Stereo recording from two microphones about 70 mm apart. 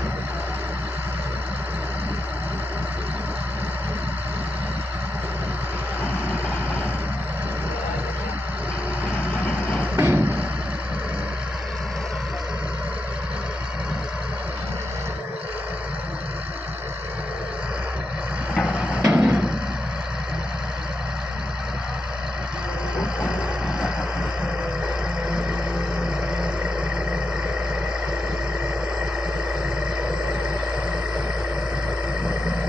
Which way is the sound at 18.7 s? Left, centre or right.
Centre.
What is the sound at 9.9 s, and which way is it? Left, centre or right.
Vehicle, right.